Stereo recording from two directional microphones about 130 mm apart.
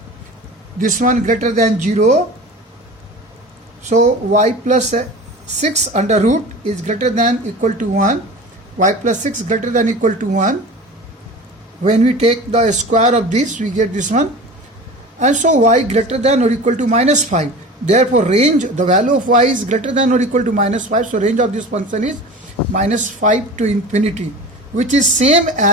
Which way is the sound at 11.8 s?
60° right (ahead or behind).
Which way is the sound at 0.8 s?
90° right.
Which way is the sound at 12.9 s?
65° right (ahead or behind).